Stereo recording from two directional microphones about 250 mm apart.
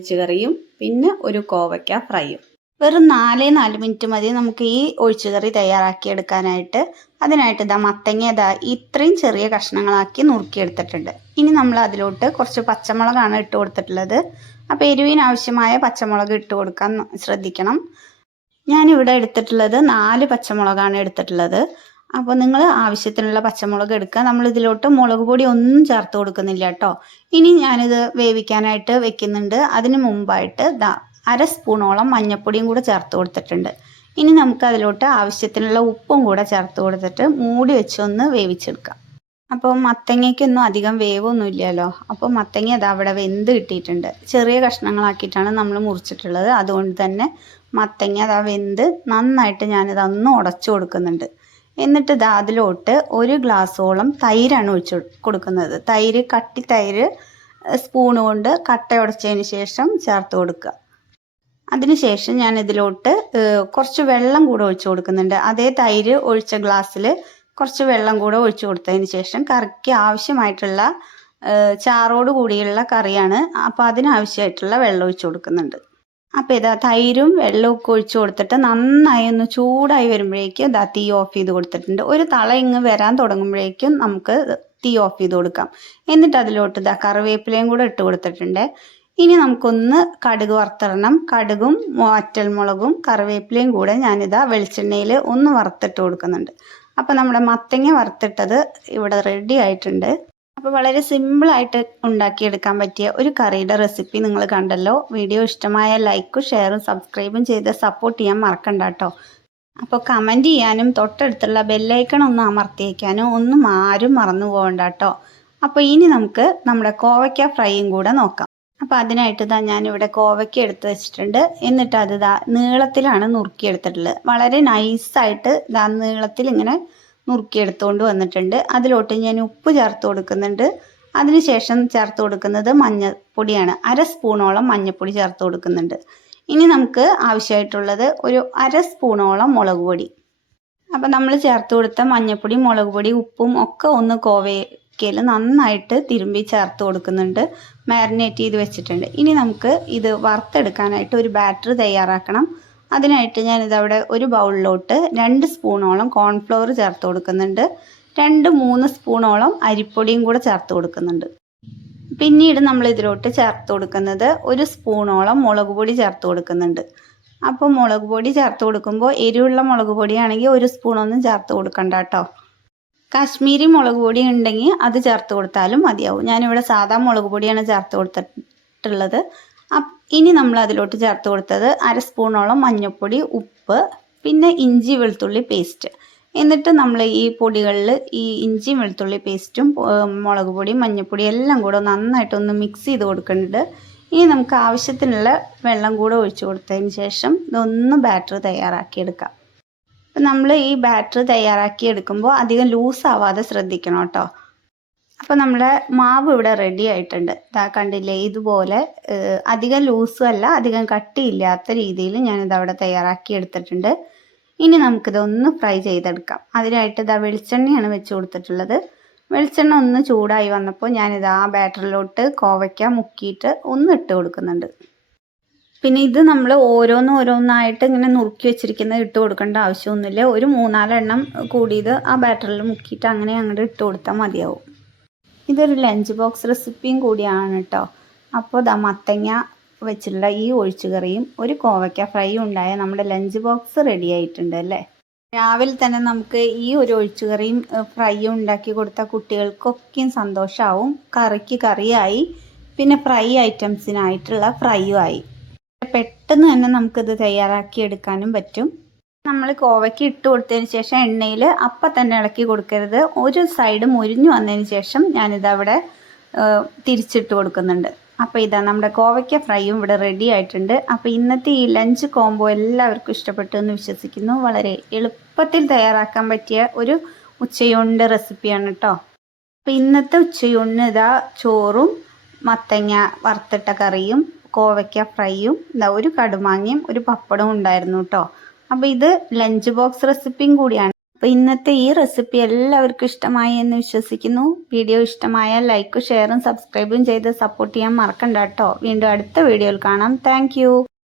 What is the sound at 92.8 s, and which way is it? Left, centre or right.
A woman's voice, centre.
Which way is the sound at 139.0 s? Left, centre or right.
Centre.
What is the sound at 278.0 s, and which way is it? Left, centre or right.
A woman's voice, centre.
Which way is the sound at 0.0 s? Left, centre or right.
Centre.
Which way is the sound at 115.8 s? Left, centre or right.
Centre.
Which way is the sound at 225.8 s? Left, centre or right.
Centre.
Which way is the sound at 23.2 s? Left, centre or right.
Centre.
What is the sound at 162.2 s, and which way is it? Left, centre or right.
A woman's voice, centre.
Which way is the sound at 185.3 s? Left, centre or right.
Centre.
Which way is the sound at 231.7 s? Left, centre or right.
Centre.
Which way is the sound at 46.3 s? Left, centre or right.
Centre.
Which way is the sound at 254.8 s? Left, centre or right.
Right.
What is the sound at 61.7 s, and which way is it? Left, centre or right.
Speech, centre.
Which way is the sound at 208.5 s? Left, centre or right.
Centre.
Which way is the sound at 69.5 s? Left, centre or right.
Centre.